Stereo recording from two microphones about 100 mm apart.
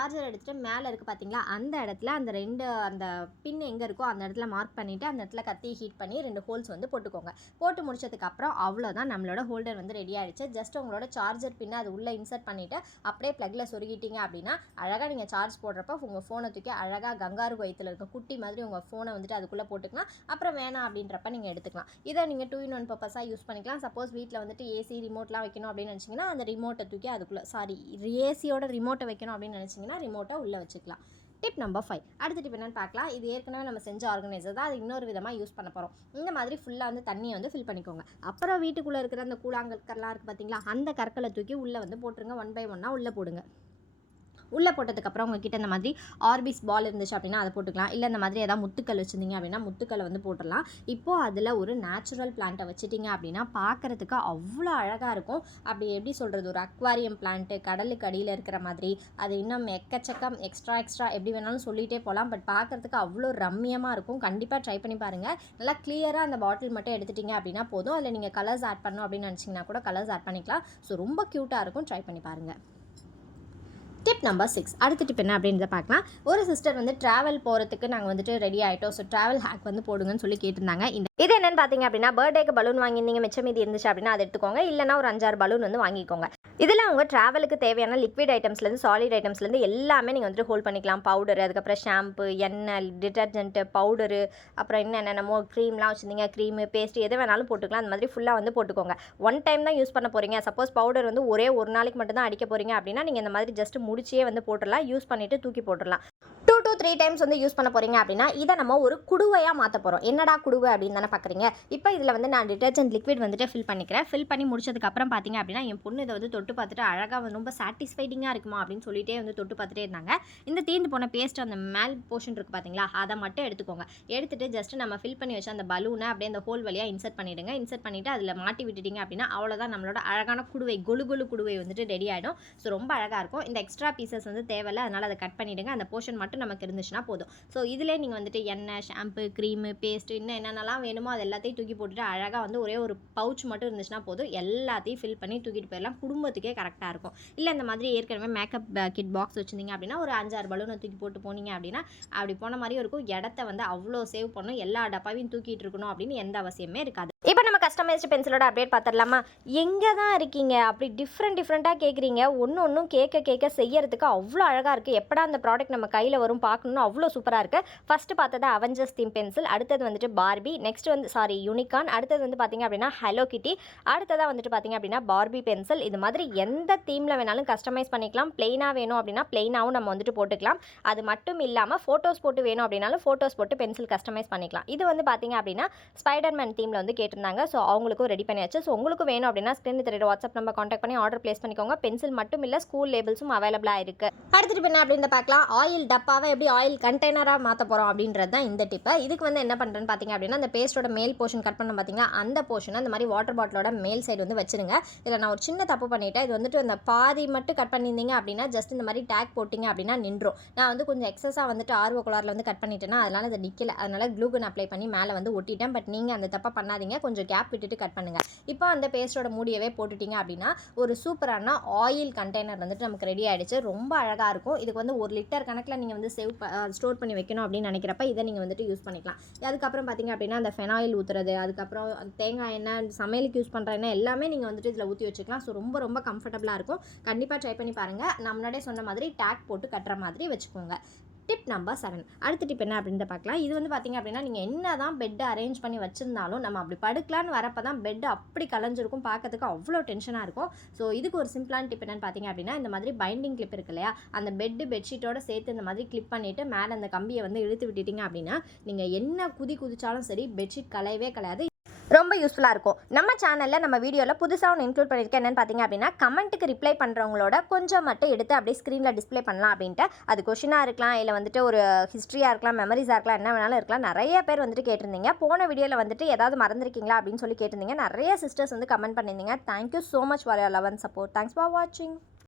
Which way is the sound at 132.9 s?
15° left (ahead or behind).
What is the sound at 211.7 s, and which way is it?
A woman's voice, 60° left (ahead or behind).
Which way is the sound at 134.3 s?
20° left (ahead or behind).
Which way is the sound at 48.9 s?
45° left (ahead or behind).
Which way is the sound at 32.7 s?
50° left (ahead or behind).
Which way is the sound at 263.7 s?
45° left (ahead or behind).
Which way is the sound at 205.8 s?
45° left (ahead or behind).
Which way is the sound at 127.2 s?
5° left (ahead or behind).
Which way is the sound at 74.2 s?
45° left (ahead or behind).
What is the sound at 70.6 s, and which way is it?
Speech, 40° left (ahead or behind).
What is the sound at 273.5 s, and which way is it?
Speech, 10° left (ahead or behind).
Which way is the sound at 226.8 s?
25° left (ahead or behind).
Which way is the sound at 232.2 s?
50° left (ahead or behind).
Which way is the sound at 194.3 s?
70° left (ahead or behind).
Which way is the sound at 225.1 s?
40° left (ahead or behind).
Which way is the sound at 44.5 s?
40° left (ahead or behind).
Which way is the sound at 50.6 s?
25° left (ahead or behind).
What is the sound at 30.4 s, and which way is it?
A woman's voice, 50° left (ahead or behind).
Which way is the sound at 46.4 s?
45° left (ahead or behind).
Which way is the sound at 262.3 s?
20° left (ahead or behind).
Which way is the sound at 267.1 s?
40° left (ahead or behind).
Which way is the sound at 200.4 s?
50° left (ahead or behind).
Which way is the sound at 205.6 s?
65° left (ahead or behind).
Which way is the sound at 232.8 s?
30° left (ahead or behind).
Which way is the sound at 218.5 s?
45° left (ahead or behind).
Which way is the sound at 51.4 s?
35° left (ahead or behind).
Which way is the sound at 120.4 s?
5° right (ahead or behind).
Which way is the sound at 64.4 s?
55° left (ahead or behind).